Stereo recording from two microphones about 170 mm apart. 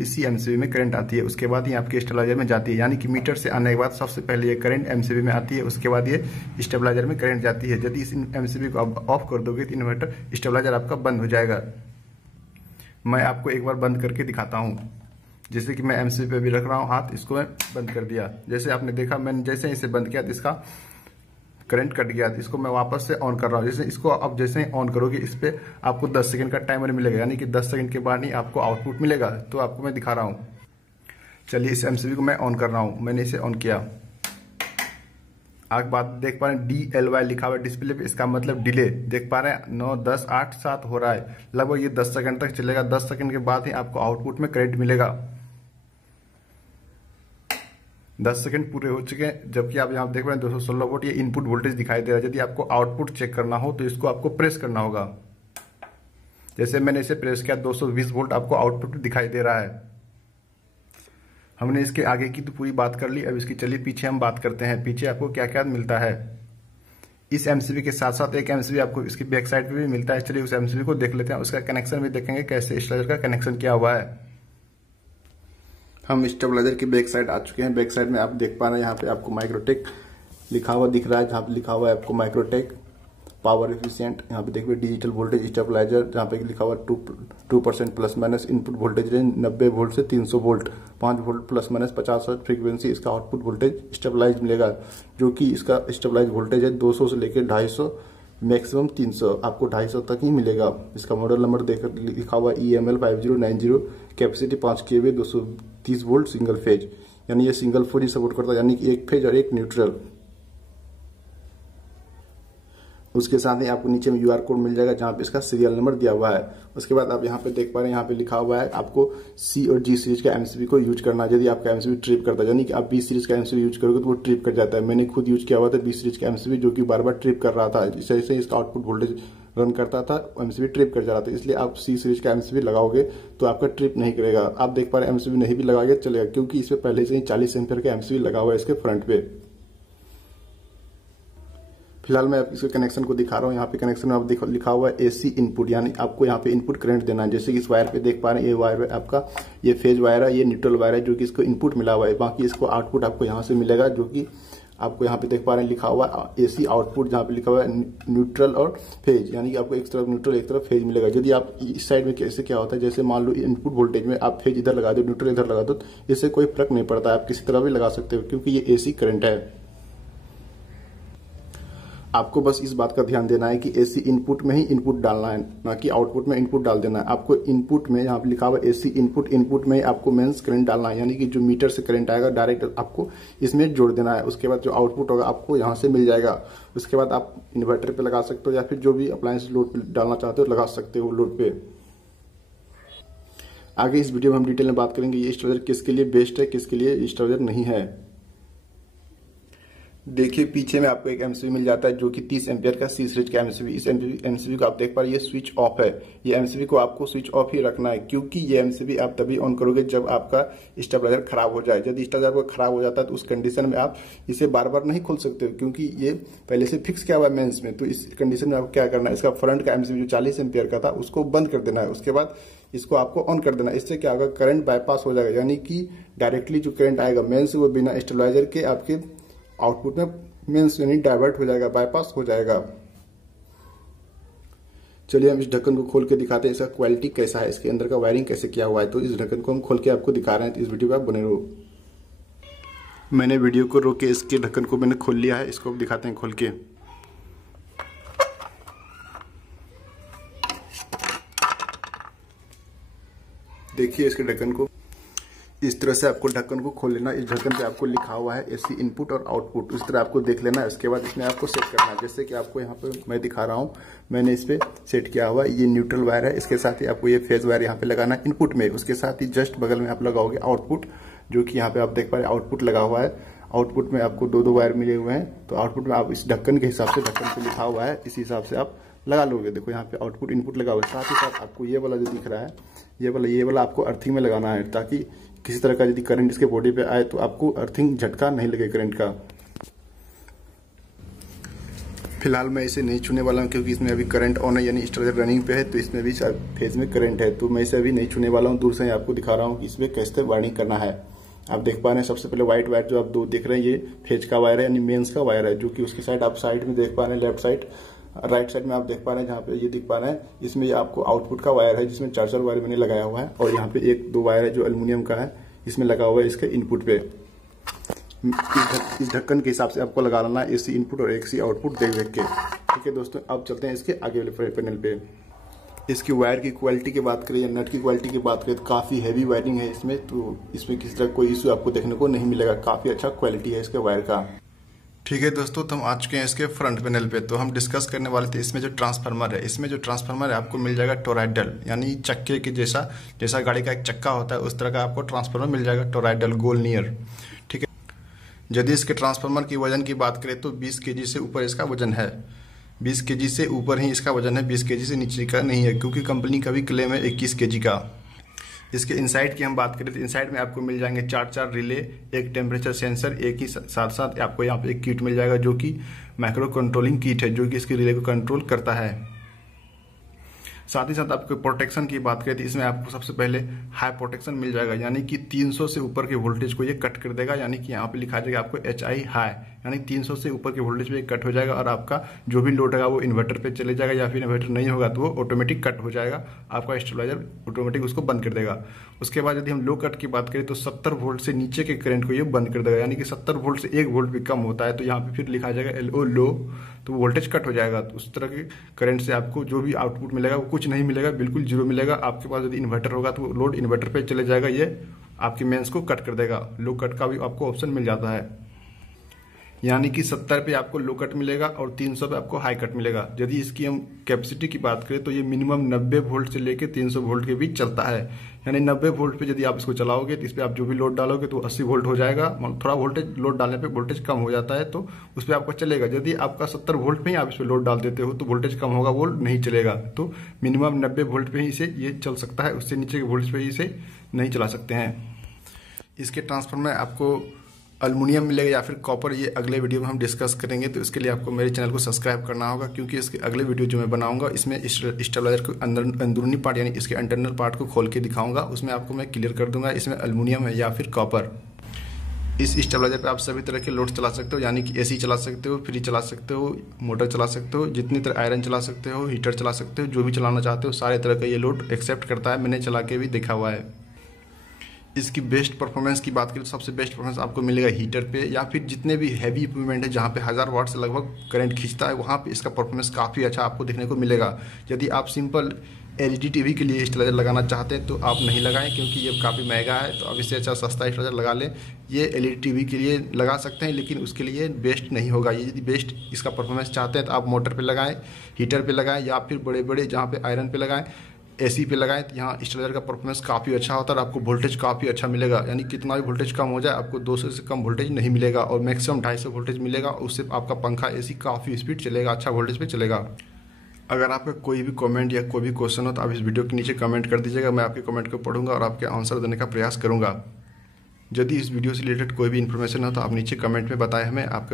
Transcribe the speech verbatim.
इसी एमसीबी में करंट आती है, उसके बाद ये आपके स्टेबलाइजर में जाती है। यानी कि मीटर से आने के बाद सबसे पहले ये करंट एमसीबी में आती है, उसके बाद ये स्टेबलाइजर में करंट जाती है। यदि इस एमसीबी को आप ऑफ कर दोगे तो इन्वर्टर स्टेबलाइजर आपका बंद हो जाएगा। मैं आपको एक बार बंद करके दिखाता हूँ। जैसे कि मैं एमसीबी पे भी रख रहा हूँ हाथ, इसको मैं बंद कर दिया। जैसे आपने देखा मैंने जैसे इसे बंद किया तो इसका करंट कट गया। इसको मैं वापस से ऑन कर रहा हूँ। जैसे इसको अब जैसे ही ऑन करोगे इस पे आपको दस सेकंड का टाइमर मिलेगा, यानी कि दस सेकंड के बाद ही आपको आउटपुट मिलेगा। तो आपको मैं दिखा रहा हूँ। चलिए इस एमसीबी को मैं ऑन कर रहा हूँ। मैंने इसे ऑन किया। आप बात देख पा रहे हैं डी एल वाई लिखा हुआ है डिस्प्ले पे, इसका मतलब डिले देख पा रहे हैं। नौ दस आठ सात हो रहा है, लगभग ये दस सेकंड तक चलेगा। दस सेकंड के बाद ही आपको आउटपुट में करंट मिलेगा। दस सेकंड पूरे हो चुके हैं, जबकि आप यहाँ देख रहे हैं दो सौ सोलह वोल्ट ये इनपुट वोल्टेज दिखाई दे रहा है। यदि आपको आउटपुट चेक करना हो तो इसको आपको प्रेस करना होगा। जैसे मैंने इसे प्रेस किया दो सौ बीस वोल्ट आपको आउटपुट दिखाई दे रहा है। हमने इसके आगे की तो पूरी बात कर ली, अब इसकी चलिए पीछे हम बात करते हैं। पीछे आपको क्या क्या मिलता है। इस एमसीबी के साथ साथ एक एमसीबी आपको इसकी बैक साइड पे भी मिलता है। चलिए उस एमसीबी को देख लेते हैं, उसका कनेक्शन भी देखेंगे कैसे स्टेबलाइजर का कनेक्शन किया हुआ है। हम स्टेबलाइजर की बैक साइड आ चुके हैं। बैक साइड में आप देख पा रहे हैं यहाँ पे आपको माइक्रोटेक लिखा हुआ दिख रहा है। जहाँ पे लिखा हुआ है आपको माइक्रोटेक पावर एफिशिएंट, यहाँ पे देखिए डिजिटल वोल्टेज स्टेबलाइजर, जहाँ पे लिखा हुआ to two percent plus minus input voltage range नब्बे वोल्ट से तीन सौ वोल्ट, पाँच वोल्ट प्लस माइनस पचास हर्ट्ज फ्रीक्वेंसी इसका आउटपुट वोल्टेज स्टेबलाइज मिलेगा, जो कि इसका स्टेबलाइज वोल्टेज है दो सौ से लेकर ढाई सौ, मैक्सिमम तीन सौ, आपको ढाई सौ तक ही मिलेगा। इसका मॉडल नंबर देख लिखा हुआ E M L five zero nine zero, capacity पाँच के वी, दो सौ तीस वोल्ट सिंगल फेज, यानी ये सिंगल फेज ही सपोर्ट करता है, यानी कि एक फेज और एक न्यूट्रल। उसके साथ ही आपको नीचे में यू आर कोड मिल जाएगा जहाँ पे इसका सीरियल नंबर दिया हुआ है। उसके बाद आप यहाँ पे देख पा रहे हैं यहाँ पे लिखा हुआ है आपको सी और जी सीरीज का एमसीबी को यूज करना है। यदि आपका एमसीबी ट्रिप करता है, यानी कि आप बी सीरीज का एमसीबी यूज करोगे तो वो ट्रिप कर जाता है। मैंने खुद यूज किया हुआ था बी सीरीज का एमसीबी, जो कि बार बार ट्रिप कर रहा था। जैसे जैसे इसका आउटपुट वोल्टेज रन करता था एमसीबी ट्रिप कर जा रहा था। इसलिए आप सी सीरीज का एमसीबी लगाओगे तो आपका ट्रिप नहीं करेगा। आप देख पा रहे हैं एमसीबी नहीं भी लगाओगे चलेगा, क्योंकि इस पे पहले से ही चालीस एम्पियर का एमसीबी लगा हुआ है इसके फ्रंट पे। फिलहाल मैं इसके कनेक्शन को दिखा रहा हूँ। यहाँ पे कनेक्शन में आप लिखा हुआ है एसी इनपुट, यानी आपको यहाँ पे इनपुट करंट देना है। जैसे कि इस वायर पे देख पा रहे हैं ये वायर है आपका, ये फेज वायर है, ये न्यूट्रल वायर है, जो कि इसको इनपुट मिला हुआ है। बाकी इसको आउटपुट आपको यहाँ से मिलेगा, जो कि आपको यहाँ पे देख पा रहे हैं लिखा हुआ है एसी आउटपुट, जहाँ पे लिखा हुआ है न्यूट्रल और फेज, यानी कि आपको एक तरफ न्यूट्रल एक तरफ फेज मिलेगा। यदि आप इस साइड में कैसे क्या होता है, जैसे मान लो इनपुट वोल्टेज में आप फेज इधर लगा दो न्यूट्रल इधर लगा दो, इससे कोई फर्क नहीं पड़ता है, आप किसी तरह भी लगा सकते हो, क्योंकि ये एसी करंट है। आपको बस इस बात का ध्यान देना है कि एसी इनपुट में ही इनपुट डालना है, ना कि आउटपुट में इनपुट डाल देना है। आपको इनपुट में यहाँ पे लिखा हुआ एसी इनपुट, इनपुट में ही आपको मेंस करंट डालना है, यानी कि जो मीटर से करंट आएगा डायरेक्ट आपको इसमें जोड़ देना है। उसके बाद जो आउटपुट होगा आपको यहाँ से मिल जाएगा। उसके बाद आप इन्वर्टर पे लगा सकते हो, या फिर जो भी अप्लायंस लोड पे डालना चाहते हो लगा सकते हो लोड पे। आगे इस वीडियो में हम डिटेल में बात करेंगे ये स्टेबलाइजर किसके लिए बेस्ट है, किसके लिए स्टेबलाइजर नहीं है। देखिए पीछे में आपको एक एमसीबी मिल जाता है, जो कि तीस एम्पियर का सी सीरीज का एमसीबी। इस एमसीबी को आप देख पा रहे हैं ये स्विच ऑफ है। ये एमसीबी को आपको स्विच ऑफ ही रखना है, क्योंकि ये एमसीबी आप तभी ऑन करोगे जब आपका स्टेबलाइजर खराब हो जाए। यदि स्टेबलाइजर खराब हो जाता है तो उस कंडीशन में आप इसे बार बार नहीं खोल सकते हो, क्योंकि ये पहले से फिक्स किया हुआ है मेंस में। तो इस कंडीशन में आपको क्या करना है, इसका फ्रंट का एमसीबी जो चालीस एम्पियर का था उसको बंद कर देना है। उसके बाद इसको आपको ऑन कर देना है। इससे क्या होगा, करंट बाईपास हो जाएगा, यानी कि डायरेक्टली जो करंट आएगा मेंस से वो बिना स्टेबलाइजर के आपके आउटपुट में मेंस यानी डाइवर्ट हो जाएगा, बाईपास हो जाएगा। चलिए हम इस ढक्कन को खोल के दिखाते हैं इसका क्वालिटी कैसा है, इसके अंदर का वायरिंग कैसे किया हुआ है। तो इस ढक्कन को हम खोल के आपको दिखा रहे हैं, तो इस वीडियो पे आप बने रहो। मैंने वीडियो को रोक के इसके ढक्कन को मैंने खोल लिया है, इसको दिखाते हैं खोल के। देखिए इसके ढक्कन को इस तरह से आपको ढक्कन को खोल लेना। इस ढक्कन पे आपको लिखा हुआ है एसी इनपुट और आउटपुट, इस तरह आपको देख लेना है। उसके बाद इसमें आपको सेट करना है, जैसे कि आपको यहाँ पे मैं दिखा रहा हूँ, मैंने इस पे सेट किया हुआ है। ये न्यूट्रल वायर है, इसके साथ ही आपको ये फेज वायर यहाँ पे लगाना है इनपुट में। उसके साथ ही जस्ट बगल में आप लगाओगे आउटपुट। जो कि यहाँ पे आप देख पा रहे हैं आउटपुट लगा हुआ है। आउटपुट में आपको दो दो वायर मिले हुए हैं, तो आउटपुट में आप इस ढक्कन के हिसाब से, ढक्कन पे लिखा हुआ है इस हिसाब से आप लगा लोगे। देखो यहाँ पे आउटपुट इनपुट लगा हुआ है, साथ ही साथ आपको ये वाला जो दिख रहा है, ये वाला ये वाला आपको अर्थिंग में लगाना है, ताकि किसी तरह का यदि करंट इसके बॉडी पे आए तो आपको अर्थिंग झटका नहीं लगे करंट का। फिलहाल मैं इसे नहीं छूने वाला हूँ, क्योंकि इसमें अभी करंट ऑन है, यानी स्टार्टर रनिंग पे है, तो इसमें भी फेज में करंट है, तो मैं इसे अभी नहीं छूने वाला हूँ। दूर से आपको दिखा रहा हूँ कि इसमें कैसे वायरिंग करना है। आप देख पा रहे हैं सबसे पहले व्हाइट वायर जो आप दो देख रहे हैं, ये फेज का वायर है, यानी मेंस का वायर है, जो कि उसके साइड आप साइड में देख पा रहे हैं, लेफ्ट साइड राइट साइड में आप देख पा रहे हैं, जहाँ पे ये दिख पा रहे हैं, इसमें आपको आउटपुट का वायर है, जिसमें चार चार वायर मैंने लगाया हुआ है, और यहाँ पे एक दो वायर है जो एल्युमिनियम का है, इसमें लगा हुआ है इसके इनपुट पे। इस ढक्कन के हिसाब से आपको लगा लेना है, एसी इनपुट और एक सी आउटपुट देख देख के। ठीक है दोस्तों, अब चलते हैं इसके आगे वाले पैनल पे। इसकी वायर की क्वालिटी की बात करें या नट की क्वालिटी की बात करें तो काफी हैवी वायरिंग है इसमें, तो इसमें किसी तरह कोई इश्यू आपको देखने को नहीं मिलेगा, काफी अच्छा क्वालिटी है इसके वायर का। ठीक है दोस्तों, तो हम आ चुके हैं इसके फ्रंट पैनल पे। तो हम डिस्कस करने वाले थे इसमें जो ट्रांसफार्मर है, इसमें जो ट्रांसफार्मर है आपको मिल जाएगा टोरॉइडल, यानी चक्के के जैसा, जैसा गाड़ी का एक चक्का होता है उस तरह का आपको ट्रांसफार्मर मिल जाएगा, टोरॉइडल गोल नियर। ठीक है, यदि इसके ट्रांसफार्मर की वजन की बात करें तो बीस केजी से ऊपर इसका वजन है, बीस केजी से ऊपर ही इसका वजन है, बीस केजी से नीचे का नहीं है, क्योंकि कंपनी का भी क्लेम है इक्कीस केजी का। इसके इनसाइड की हम बात करें तो इनसाइड में आपको मिल जाएंगे चार चार रिले, एक टेम्परेचर सेंसर, एक ही साथ साथ आपको यहाँ पे एक किट मिल जाएगा, जो कि माइक्रो कंट्रोलिंग किट है, जो कि इसके रिले को कंट्रोल करता है। साथ ही साथ आपको प्रोटेक्शन की बात करें तो इसमें आपको सबसे पहले हाई प्रोटेक्शन मिल जाएगा, यानी कि तीन सौ से ऊपर के वोल्टेज को ये कट कर देगा, यानी कि यहाँ पे लिखा जाएगा आपको एच आई हाई, यानी तीन सौ से ऊपर के वोल्टेज पे कट हो जाएगा, और आपका जो भी लोड है वो इन्वर्टर पे चले जाएगा, या फिर इन्वर्टर नहीं होगा तो वो ऑटोमेटिक कट हो जाएगा, आपका स्टेबलाइजर ऑटोमेटिक उसको बंद कर देगा। उसके बाद यदि हम लो कट की बात करें तो सत्तर वोल्ट से नीचे के करंट को ये बंद कर देगा, यानी कि सत्तर वोल्ट से एक वोल्ट भी कम होता है तो यहाँ पे फिर लिखा जाएगा एल ओ लो, तो वोल्टेज कट हो जाएगा। तो उस तरह के करंट से आपको जो भी आउटपुट मिलेगा वो कुछ नहीं मिलेगा, बिल्कुल जीरो मिलेगा। आपके पास यदि इन्वर्टर होगा तो लोड इन्वर्टर पे चले जाएगा, ये आपके मेंस को कट कर देगा। लो कट का भी आपको ऑप्शन मिल जाता है, यानी कि सत्तर पे आपको लो कट मिलेगा और तीन सौ पे आपको हाई कट मिलेगा। यदि इसकी हम कैपेसिटी की बात करें तो ये मिनिमम नब्बे वोल्ट से लेकर तीन सौ वोल्ट के बीच चलता है, यानी नब्बे वोल्ट पे यदि आप इसको चलाओगे तो इस पे आप जो भी लोड डालोगे तो अस्सी वोल्ट हो जाएगा, थोड़ा वोल्टेज लोड डालने पे वोल्टेज कम हो जाता है तो उस पर आपका चलेगा। यदि आपका सत्तर वोल्ट पे ही आप इस पर लोड डाल देते हो तो वोल्टेज कम होगा, वो नहीं चलेगा। तो मिनिमम नब्बे वोल्ट पे ही इसे ये चल सकता है, उससे नीचे के वोल्टेज पे ही इसे नहीं चला सकते हैं। इसके ट्रांसफार्मर आपको एल्युमिनियम मिलेगा या फिर कॉपर, ये अगले वीडियो में हम डिस्कस करेंगे। तो इसके लिए आपको मेरे चैनल को सब्सक्राइब करना होगा, क्योंकि इसके अगले वीडियो जो मैं बनाऊंगा इसमें स्टेबलाइजर को अंदर अंदरूनी पार्ट यानी इसके इंटरनल पार्ट को खोल के दिखाऊंगा, उसमें आपको मैं क्लियर कर दूंगा इसमें एल्युमिनियम है या फिर कॉपर। इस स्टेबलाइजर पे आप सभी तरह के लोड चला सकते हो, यानी कि एसी चला सकते हो, फ्रिज चला सकते हो, मोटर चला सकते हो, जितनी तरह आयरन चला सकते हो, हीटर चला सकते हो, जो भी चलाना चाहते हो सारे तरह का ये लोड एक्सेप्ट करता है। मैंने चला के भी देखा हुआ है। इसकी बेस्ट परफॉर्मेंस की बात करें तो सबसे बेस्ट परफॉर्मेंस आपको मिलेगा हीटर पे, या फिर जितने भी हैवी इक्विपमेंट है जहाँ पे हज़ार वाट से लगभग करंट खींचता है वहाँ पे इसका परफॉर्मेंस काफ़ी अच्छा आपको देखने को मिलेगा। यदि आप सिंपल एलईडी टीवी के लिए स्टेबलाइजर लगाना चाहते हैं तो आप नहीं लगाएं, क्योंकि ये काफ़ी महंगा है। तो अब इससे अच्छा सस्ता स्टेबलाइजर लगा लें। ये एलईडी टीवी के लिए लगा सकते हैं, लेकिन उसके लिए बेस्ट नहीं होगा। ये यदि बेस्ट इसका परफॉर्मेंस चाहते हैं तो आप मोटर पर लगाएँ, हीटर पर लगाएँ, या फिर बड़े बड़े जहाँ पर आयरन पर लगाएँ, एसी पे लगाएं। तो यहाँ स्टेबलाइजर का परफॉर्मेंस काफ़ी अच्छा होता है और आपको वोल्टेज काफ़ी अच्छा मिलेगा, यानी कितना भी वोल्टेज कम हो जाए आपको दो सौ से कम वोल्टेज नहीं मिलेगा, और मैक्सिमम ढाई सौ वोल्टेज मिलेगा। उससे आपका पंखा एसी काफ़ी स्पीड चलेगा, अच्छा वोल्टेज पे चलेगा। अगर आपका कोई भी कमेंट या कोई भी क्वेश्चन हो तो आप इस वीडियो के नीचे कमेंट कर दीजिएगा, मैं आपके कमेंट को पढ़ूंगा और आपके आंसर देने का प्रयास करूँगा। यदि इस वीडियो से रिलेटेड कोई भी इन्फॉर्मेशन हो तो आप नीचे कमेंट में बताएं हमें। आपके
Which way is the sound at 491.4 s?
5° left (ahead or behind).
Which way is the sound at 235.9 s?
35° right (ahead or behind).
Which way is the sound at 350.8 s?
Centre (ahead or behind).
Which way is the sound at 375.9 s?
10° left (ahead or behind).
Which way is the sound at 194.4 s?
35° right (ahead or behind).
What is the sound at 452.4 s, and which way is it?
A man's voice, 5° left (ahead or behind).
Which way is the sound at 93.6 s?
15° right (ahead or behind).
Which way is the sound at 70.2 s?
5° left (ahead or behind).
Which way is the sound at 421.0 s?
5° left (ahead or behind).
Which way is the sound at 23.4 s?
5° left (ahead or behind).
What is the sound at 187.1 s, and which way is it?
Speech, 25° right (ahead or behind).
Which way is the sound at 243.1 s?
Centre (ahead or behind).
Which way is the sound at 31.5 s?
10° left (ahead or behind).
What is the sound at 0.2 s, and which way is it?
Speech, centre (ahead or behind).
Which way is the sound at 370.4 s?
10° left (ahead or behind).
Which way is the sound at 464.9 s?
5° left (ahead or behind).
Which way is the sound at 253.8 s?
20° right (ahead or behind).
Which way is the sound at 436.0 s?
5° left (ahead or behind).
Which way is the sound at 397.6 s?
5° left (ahead or behind).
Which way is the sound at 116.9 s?
25° right (ahead or behind).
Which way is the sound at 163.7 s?
25° right (ahead or behind).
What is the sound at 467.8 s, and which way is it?
A man's voice, 5° left (ahead or behind).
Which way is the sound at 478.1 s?
15° left (ahead or behind).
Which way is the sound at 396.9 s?
5° left (ahead or behind).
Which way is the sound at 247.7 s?
30° right (ahead or behind).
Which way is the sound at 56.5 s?
10° left (ahead or behind).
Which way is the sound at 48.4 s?
10° left (ahead or behind).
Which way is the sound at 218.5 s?
50° right (ahead or behind).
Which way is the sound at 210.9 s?
45° right (ahead or behind).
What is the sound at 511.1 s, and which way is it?
A man's voice, centre (ahead or behind).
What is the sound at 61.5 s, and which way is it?
A man's voice, 10° left (ahead or behind).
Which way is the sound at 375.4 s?
30° left (ahead or behind).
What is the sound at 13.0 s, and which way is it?
Speech, 10° left (ahead or behind).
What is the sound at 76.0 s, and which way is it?
Speech, 15° right (ahead or behind).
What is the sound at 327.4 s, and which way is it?
Speech, 25° right (ahead or behind).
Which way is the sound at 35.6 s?
10° left (ahead or behind).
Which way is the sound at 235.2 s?
25° right (ahead or behind).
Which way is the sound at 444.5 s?
5° left (ahead or behind).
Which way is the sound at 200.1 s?
60° right (ahead or behind).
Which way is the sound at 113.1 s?
15° right (ahead or behind).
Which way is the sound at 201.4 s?
30° right (ahead or behind).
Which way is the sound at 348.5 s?
5° left (ahead or behind).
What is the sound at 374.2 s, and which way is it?
A man's voice, 5° left (ahead or behind).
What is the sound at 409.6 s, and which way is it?
A man's voice, 5° left (ahead or behind).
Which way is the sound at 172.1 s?
30° right (ahead or behind).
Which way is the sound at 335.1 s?
5° left (ahead or behind).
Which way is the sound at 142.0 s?
25° right (ahead or behind).